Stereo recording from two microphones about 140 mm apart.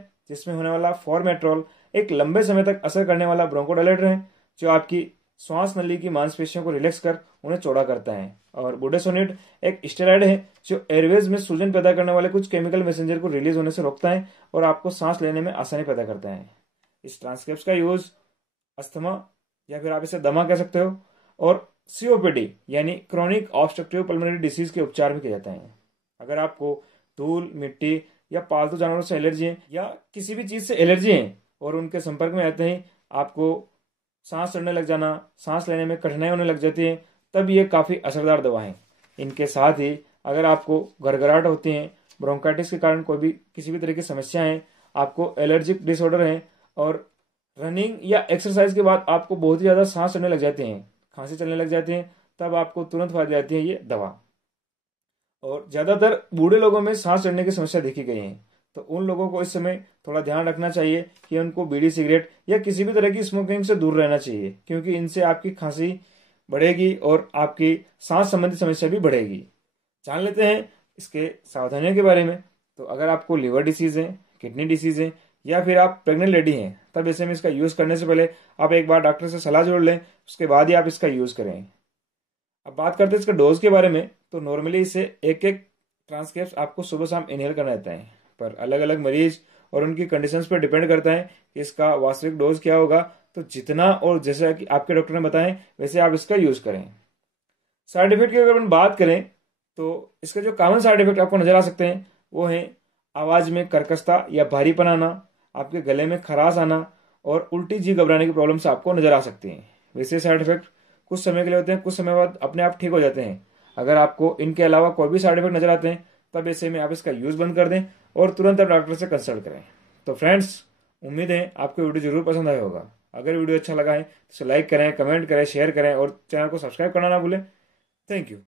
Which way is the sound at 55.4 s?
35° right (ahead or behind).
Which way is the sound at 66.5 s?
50° right (ahead or behind).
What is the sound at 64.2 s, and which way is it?
Speech, 40° right (ahead or behind).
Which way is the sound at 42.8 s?
35° right (ahead or behind).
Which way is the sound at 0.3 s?
35° right (ahead or behind).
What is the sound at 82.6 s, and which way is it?
Speech, 50° right (ahead or behind).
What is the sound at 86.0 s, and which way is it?
Speech, 50° right (ahead or behind).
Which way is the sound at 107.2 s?
40° right (ahead or behind).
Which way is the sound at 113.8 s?
35° right (ahead or behind).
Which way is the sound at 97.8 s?
40° right (ahead or behind).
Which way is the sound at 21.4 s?
40° right (ahead or behind).